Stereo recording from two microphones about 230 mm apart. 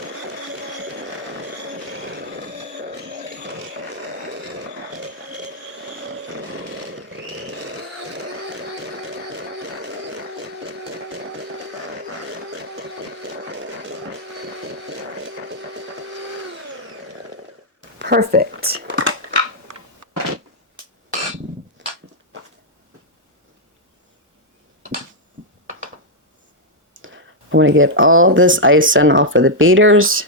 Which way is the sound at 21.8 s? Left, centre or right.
Right.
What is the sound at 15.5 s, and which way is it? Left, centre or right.
Vacuum cleaner, right.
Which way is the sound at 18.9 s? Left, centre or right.
Right.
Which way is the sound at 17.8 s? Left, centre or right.
Right.